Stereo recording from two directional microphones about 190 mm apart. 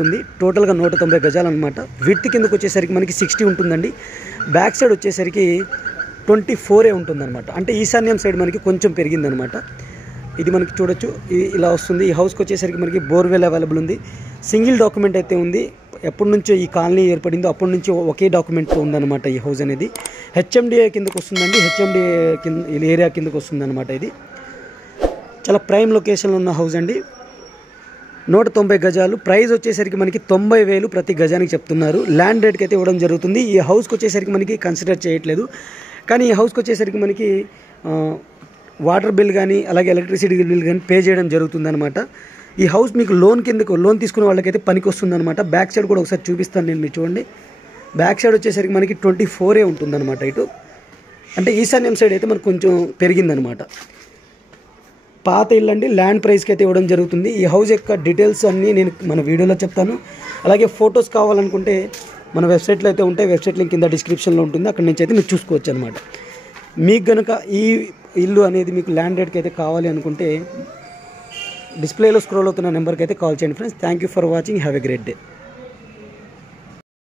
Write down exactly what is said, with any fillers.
ఉంది. టోటల్గా నూట తొంభై గజాలు అనమాట. విడ్త్ కిందకు వచ్చేసరికి మనకి సిక్స్టీ ఉంటుందండి. బ్యాక్ సైడ్ వచ్చేసరికి ట్వంటీ ఫోరే ఉంటుందన్నమాట. అంటే ఈశాన్యం సైడ్ మనకి కొంచెం పెరిగిందనమాట. ఇది మనకి చూడొచ్చు ఇలా వస్తుంది. ఈ హౌస్కి వచ్చేసరికి మనకి బోర్వెల్ అవైలబుల్ ఉంది. సింగిల్ డాక్యుమెంట్ అయితే ఉంది. ఎప్పటి నుంచో ఈ కాలనీ ఏర్పడిందో అప్పటి నుంచి ఒకే డాక్యుమెంట్తో ఉందన్నమాట ఈ హౌస్ అనేది. హెచ్ఎండిఏ కిందకు వస్తుందండి. హెచ్ఎండిఏ కింద ఏరియా కిందకు వస్తుందన్నమాట. ఇది చాలా ప్రైమ్ లొకేషన్లో ఉన్న హౌస్ అండి. నూట తొంభై గజాలు. ప్రైస్ వచ్చేసరికి మనకి తొంభై వేలు ప్రతి గజానికి చెప్తున్నారు. ల్యాండ్ రేట్కి అయితే ఇవ్వడం జరుగుతుంది. ఈ హౌస్కి వచ్చేసరికి మనకి కన్సిడర్ చేయట్లేదు. కానీ ఈ హౌస్కి వచ్చేసరికి మనకి వాటర్ బిల్ కానీ అలాగే ఎలక్ట్రిసిటీ బిల్ కానీ పే చేయడం జరుగుతుందన్నమాట. ఈ హౌస్ మీకు లోన్ కిందకు లోన్ తీసుకునే వాళ్ళకైతే పనికి వస్తుందన్నమాట. బ్యాక్ సైడ్ కూడా ఒకసారి చూపిస్తాను నేను, మీరు చూడండి. బ్యాక్ సైడ్ వచ్చేసరికి మనకి ట్వంటీ ఫోరే ఉంటుందన్నమాట. ఇటు అంటే ఈశాన్యం సైడ్ అయితే మనకు కొంచెం పెరిగిందనమాట. పాత ఇల్లు అండి. ల్యాండ్ ప్రైస్కి అయితే ఇవ్వడం జరుగుతుంది. ఈ హౌస్ యొక్క డీటెయిల్స్ అన్నీ నేను మన వీడియోలో చెప్తాను. అలాగే ఫొటోస్ కావాలనుకుంటే మన వెబ్సైట్లో అయితే ఉంటాయి. వెబ్సైట్ లింక్ కింద డిస్క్రిప్షన్లో ఉంటుంది. అక్కడి నుంచి అయితే మీరు చూసుకోవచ్చు అనమాట. మీకు కనుక ఈ ఇల్లు అనేది మీకు ల్యాండ్ రేట్కి అయితే కావాలి అనుకుంటే డిస్ప్లేలో స్క్రోల్ అవుతున్న నెంబర్కి అయితే కాల్ చేయండి friends. Thank you for watching. Have a great day.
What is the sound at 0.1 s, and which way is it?
A man's voice, 15° left (ahead or behind).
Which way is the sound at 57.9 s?
20° left (ahead or behind).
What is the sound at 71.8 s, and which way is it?
Speech, 20° left (ahead or behind).